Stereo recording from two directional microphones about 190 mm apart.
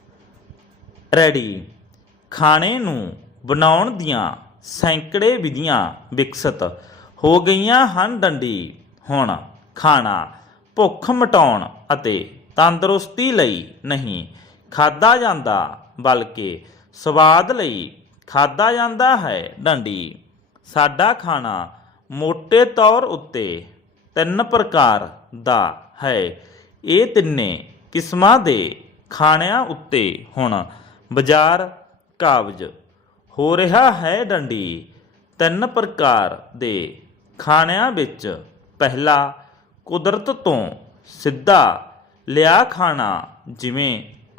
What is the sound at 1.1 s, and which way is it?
A man's voice, 20° left (ahead or behind).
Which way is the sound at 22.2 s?
25° left (ahead or behind).